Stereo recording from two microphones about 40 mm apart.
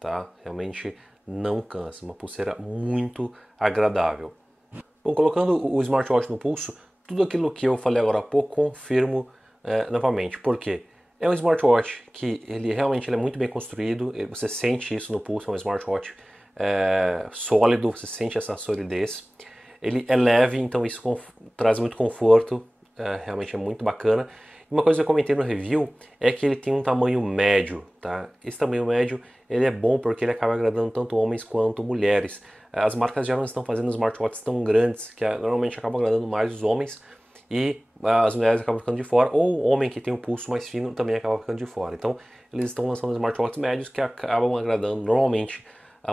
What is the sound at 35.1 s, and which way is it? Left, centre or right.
Speech, centre.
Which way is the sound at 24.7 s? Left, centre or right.
Right.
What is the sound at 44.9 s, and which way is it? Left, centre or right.
Speech, left.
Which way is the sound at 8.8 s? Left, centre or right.
Centre.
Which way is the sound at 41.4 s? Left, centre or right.
Centre.